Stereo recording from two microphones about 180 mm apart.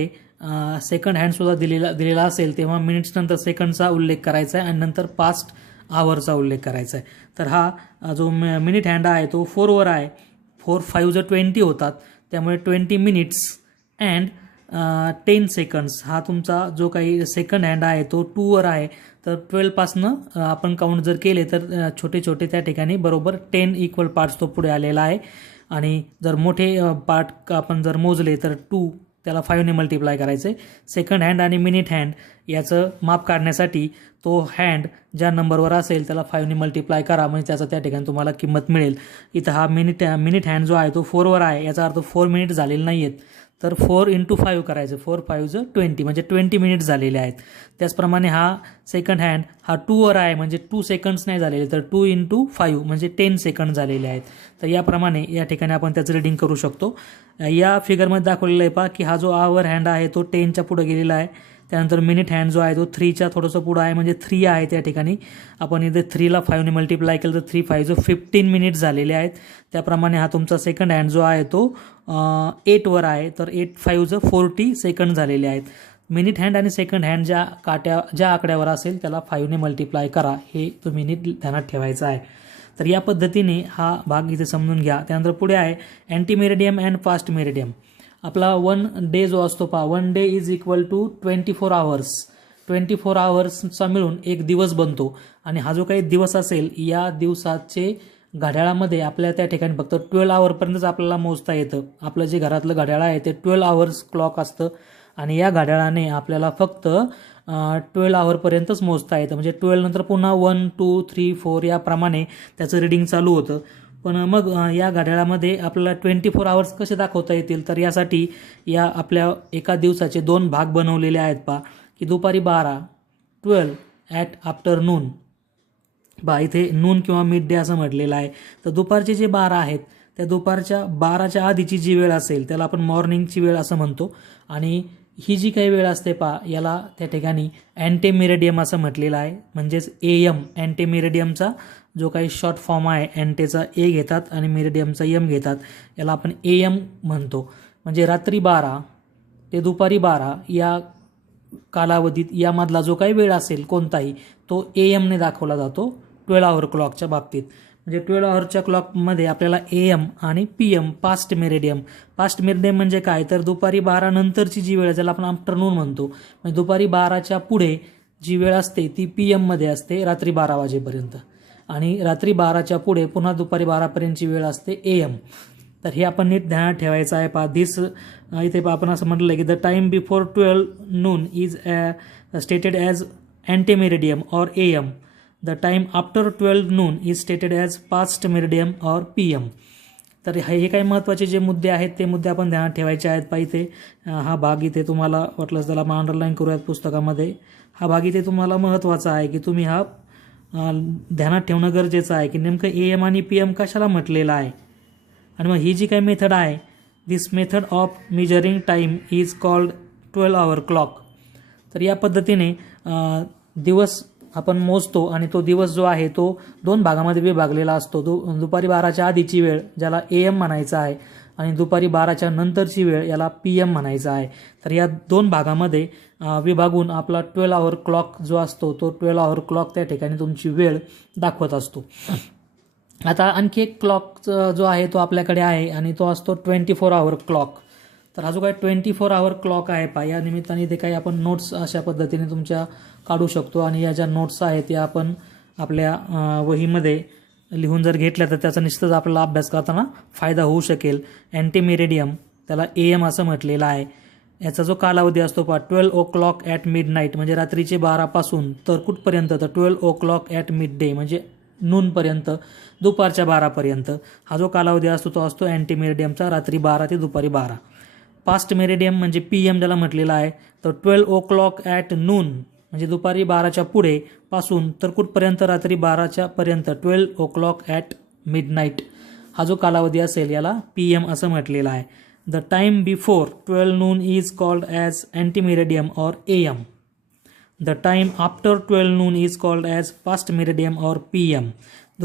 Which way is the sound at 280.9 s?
45° right (ahead or behind).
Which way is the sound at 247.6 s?
50° right (ahead or behind).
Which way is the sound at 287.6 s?
40° right (ahead or behind).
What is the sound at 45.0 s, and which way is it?
Speech, 40° right (ahead or behind).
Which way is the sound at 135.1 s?
30° right (ahead or behind).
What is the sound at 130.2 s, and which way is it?
Speech, 50° right (ahead or behind).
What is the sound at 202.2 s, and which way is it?
Speech, 40° right (ahead or behind).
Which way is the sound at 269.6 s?
45° right (ahead or behind).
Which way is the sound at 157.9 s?
40° right (ahead or behind).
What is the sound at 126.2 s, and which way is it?
Speech, 50° right (ahead or behind).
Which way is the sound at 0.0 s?
50° right (ahead or behind).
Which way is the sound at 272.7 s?
35° right (ahead or behind).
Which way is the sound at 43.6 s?
50° right (ahead or behind).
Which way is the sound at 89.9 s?
20° right (ahead or behind).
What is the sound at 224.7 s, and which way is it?
Speech, 35° right (ahead or behind).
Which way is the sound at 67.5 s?
50° right (ahead or behind).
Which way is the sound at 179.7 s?
40° right (ahead or behind).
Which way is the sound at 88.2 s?
30° right (ahead or behind).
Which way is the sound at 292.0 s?
50° right (ahead or behind).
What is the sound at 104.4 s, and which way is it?
Speech, 5° right (ahead or behind).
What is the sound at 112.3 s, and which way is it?
Speech, 45° right (ahead or behind).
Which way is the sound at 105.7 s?
20° right (ahead or behind).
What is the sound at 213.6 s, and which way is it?
Speech, 25° right (ahead or behind).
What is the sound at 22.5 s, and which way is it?
Speech, 50° right (ahead or behind).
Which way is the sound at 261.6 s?
25° right (ahead or behind).